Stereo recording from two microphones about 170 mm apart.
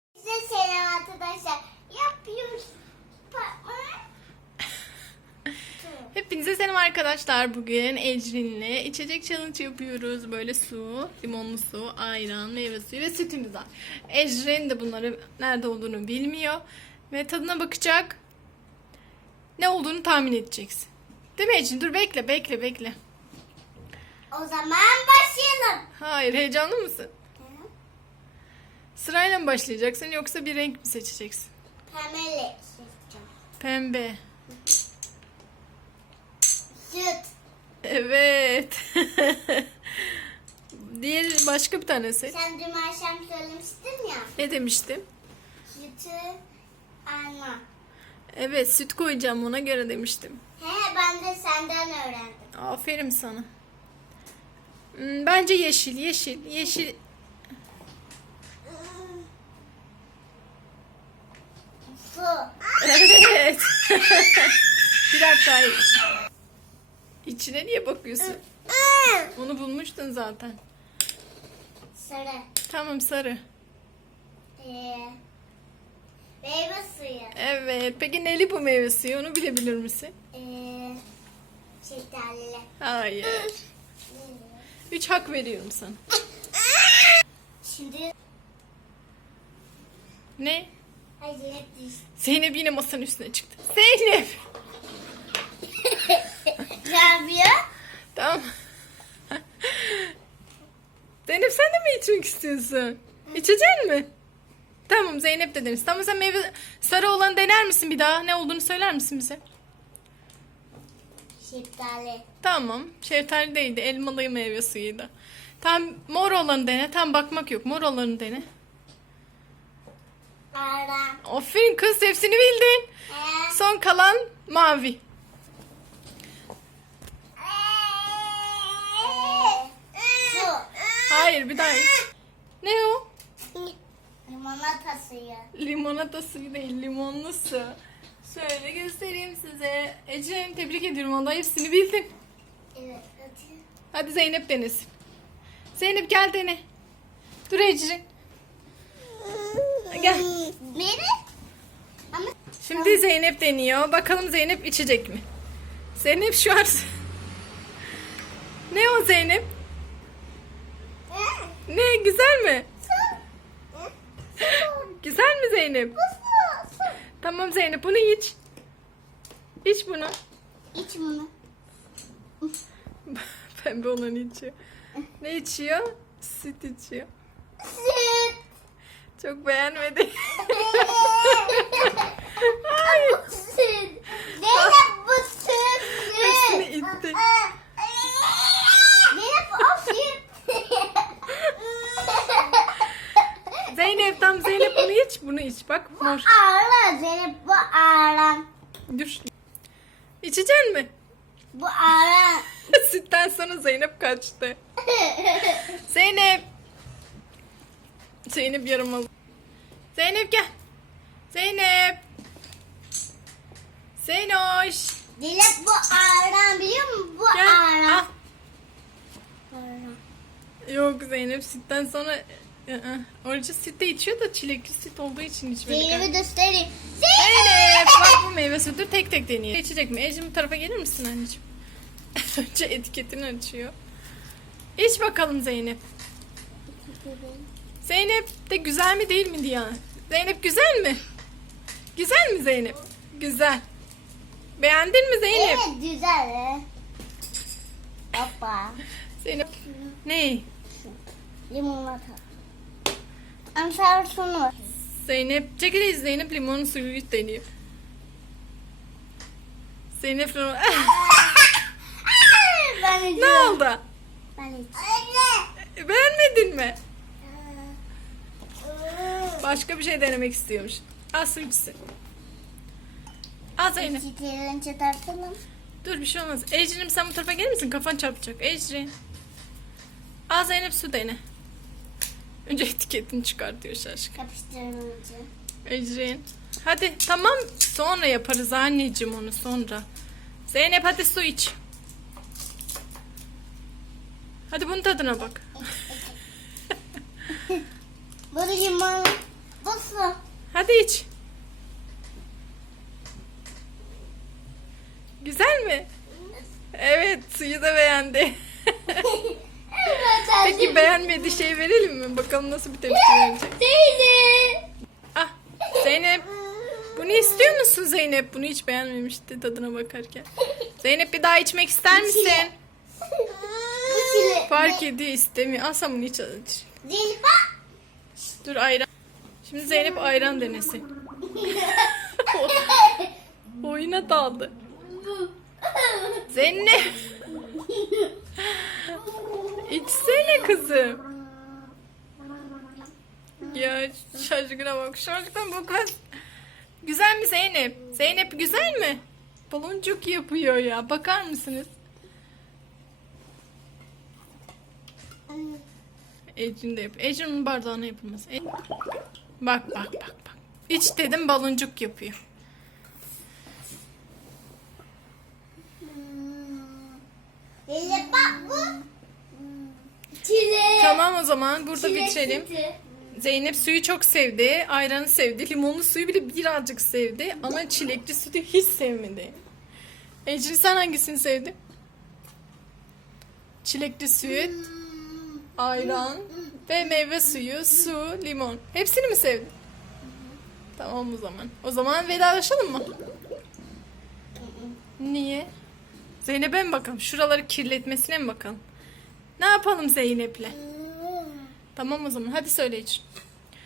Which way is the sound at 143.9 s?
Centre (ahead or behind).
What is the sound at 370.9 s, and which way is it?
A woman's voice, 10° right (ahead or behind).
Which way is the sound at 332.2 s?
10° right (ahead or behind).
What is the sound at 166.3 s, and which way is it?
Dog, 25° right (ahead or behind).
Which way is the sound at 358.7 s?
15° left (ahead or behind).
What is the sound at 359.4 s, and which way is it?
A woman's voice, 5° right (ahead or behind).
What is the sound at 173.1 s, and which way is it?
A woman's voice, 5° left (ahead or behind).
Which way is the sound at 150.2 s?
35° left (ahead or behind).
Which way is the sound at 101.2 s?
5° left (ahead or behind).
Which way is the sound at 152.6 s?
10° left (ahead or behind).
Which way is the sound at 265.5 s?
Centre (ahead or behind).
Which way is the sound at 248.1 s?
5° left (ahead or behind).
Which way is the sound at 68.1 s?
20° left (ahead or behind).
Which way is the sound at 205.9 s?
Centre (ahead or behind).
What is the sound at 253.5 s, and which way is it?
A woman's voice, centre (ahead or behind).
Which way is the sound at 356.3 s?
5° right (ahead or behind).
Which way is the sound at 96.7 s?
90° left.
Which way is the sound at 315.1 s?
Centre (ahead or behind).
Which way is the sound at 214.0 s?
5° right (ahead or behind).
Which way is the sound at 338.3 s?
5° right (ahead or behind).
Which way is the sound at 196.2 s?
20° right (ahead or behind).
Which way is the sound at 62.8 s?
10° right (ahead or behind).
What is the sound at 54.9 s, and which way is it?
Speech, 5° right (ahead or behind).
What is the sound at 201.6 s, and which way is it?
A child's voice, 25° right (ahead or behind).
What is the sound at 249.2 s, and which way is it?
A woman's voice, 10° right (ahead or behind).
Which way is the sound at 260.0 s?
Centre (ahead or behind).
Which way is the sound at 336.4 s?
5° right (ahead or behind).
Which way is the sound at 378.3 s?
20° right (ahead or behind).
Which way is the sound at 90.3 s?
Centre (ahead or behind).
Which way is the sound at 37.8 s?
5° right (ahead or behind).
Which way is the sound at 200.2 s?
Centre (ahead or behind).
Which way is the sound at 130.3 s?
80° left.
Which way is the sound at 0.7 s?
35° left (ahead or behind).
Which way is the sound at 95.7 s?
90° left.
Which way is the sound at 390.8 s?
Centre (ahead or behind).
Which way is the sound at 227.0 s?
55° right (ahead or behind).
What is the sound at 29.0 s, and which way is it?
A woman's voice, centre (ahead or behind).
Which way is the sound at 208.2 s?
5° right (ahead or behind).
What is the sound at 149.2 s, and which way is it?
Baby cry, 20° left (ahead or behind).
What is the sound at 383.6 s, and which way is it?
A woman's voice, centre (ahead or behind).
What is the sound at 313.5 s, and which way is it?
A child's voice, 40° right (ahead or behind).